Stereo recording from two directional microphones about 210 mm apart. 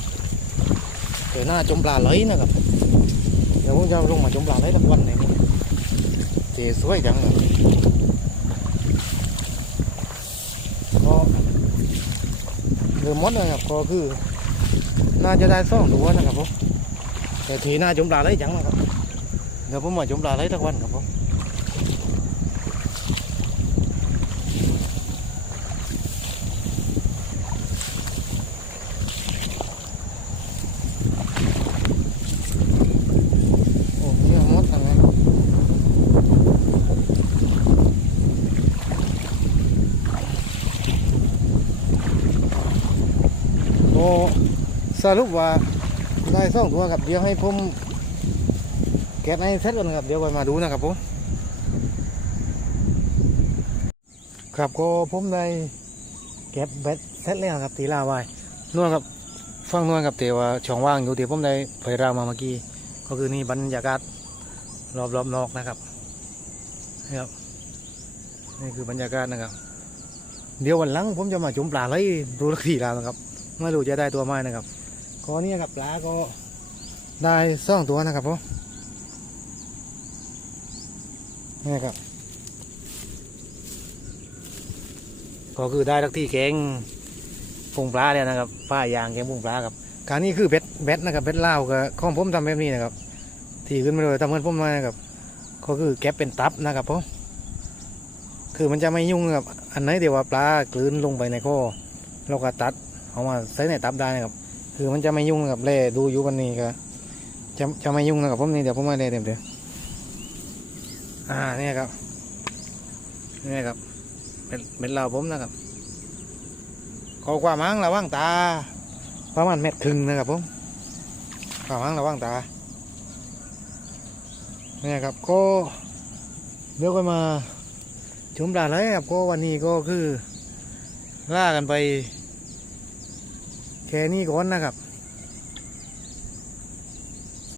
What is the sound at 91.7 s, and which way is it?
Speech, 5° left (ahead or behind).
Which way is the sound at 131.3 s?
Centre (ahead or behind).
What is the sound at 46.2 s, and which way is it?
Speech, 15° left (ahead or behind).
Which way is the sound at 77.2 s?
25° left (ahead or behind).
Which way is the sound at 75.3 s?
30° left (ahead or behind).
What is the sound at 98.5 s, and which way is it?
Speech, centre (ahead or behind).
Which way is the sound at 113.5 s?
Centre (ahead or behind).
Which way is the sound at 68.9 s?
10° right (ahead or behind).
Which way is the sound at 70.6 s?
10° right (ahead or behind).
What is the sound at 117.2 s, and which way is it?
Speech, centre (ahead or behind).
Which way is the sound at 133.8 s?
15° left (ahead or behind).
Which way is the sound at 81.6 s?
20° right (ahead or behind).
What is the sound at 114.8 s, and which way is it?
Speech, centre (ahead or behind).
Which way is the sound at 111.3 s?
5° left (ahead or behind).